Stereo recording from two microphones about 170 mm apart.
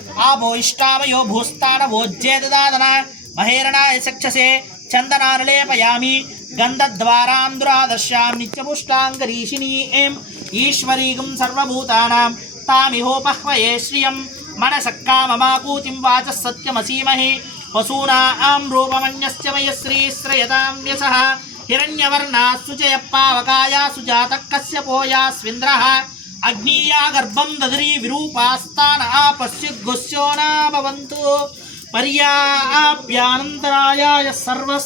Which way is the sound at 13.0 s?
10° right (ahead or behind).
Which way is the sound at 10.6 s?
15° right (ahead or behind).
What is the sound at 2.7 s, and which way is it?
Speech, 50° right (ahead or behind).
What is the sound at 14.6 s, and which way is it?
Speech, 10° right (ahead or behind).